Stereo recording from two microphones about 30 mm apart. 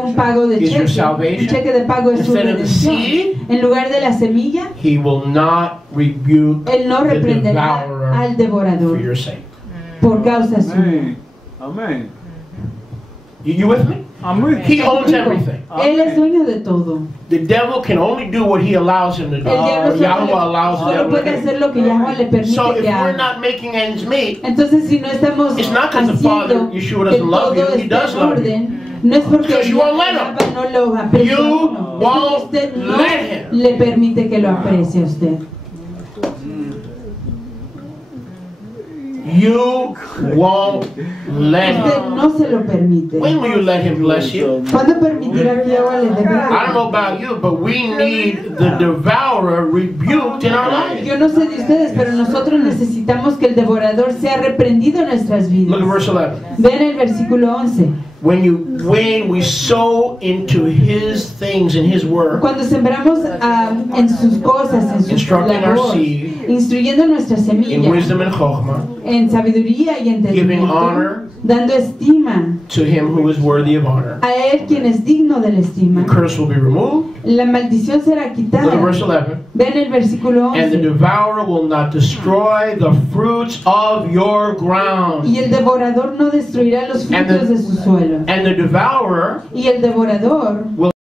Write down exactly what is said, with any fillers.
un pago de cheque. Un cheque de pago es su redención. En lugar de la semilla, he will not rebuke Él no reprenderá al devorador for your sake. Por causa suya. Amen. You, you with me? I'm with you. He owns everything. Él es dueño de todo. The devil can only do what he allows him to do. El diablo allows solo puede hacer lo que Yahweh le permite so if que haga. We're not making ends meet, entonces si no estamos it's not because the Father Yeshua doesn't love you. He does love you. No es porque you won't let him. No lo aprecia. You no. won't usted no let him. Le permite que lo aprecie a usted. You won't let him. No se lo permite. When will you let him bless you? ¿Cuándo permitirá que Yahweh le dé? I don't know about you, but we need the devourer rebuked in our lives. Yo no sé de ustedes, pero nosotros necesitamos que el devorador sea reprendido en nuestras vidas. Look at verse eleven. Vean el versículo once. When you when we sow into his things and his work, cuando sembramos um, en sus cosas, en su labor, instruyendo nuestra semilla, in wisdom and chokhmah, en sabiduría y entendimiento, dando estima to him who is worthy of honor, a él quien es digno de la estima, the curse will be removed, la maldición será quitada. Look at verse eleven. Ven el versículo once. And the devourer will not destroy the fruits of your ground. Y el devorador no destruirá los frutos the, de su suelo. And the devourer y el devorador will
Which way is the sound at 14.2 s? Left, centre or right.
Centre.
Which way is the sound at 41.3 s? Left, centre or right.
Centre.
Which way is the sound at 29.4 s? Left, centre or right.
Centre.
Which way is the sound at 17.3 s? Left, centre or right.
Centre.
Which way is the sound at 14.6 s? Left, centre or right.
Centre.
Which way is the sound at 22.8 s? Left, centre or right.
Centre.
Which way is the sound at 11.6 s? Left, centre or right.
Left.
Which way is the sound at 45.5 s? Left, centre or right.
Centre.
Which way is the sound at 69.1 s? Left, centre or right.
Centre.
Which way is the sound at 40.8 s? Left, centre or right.
Centre.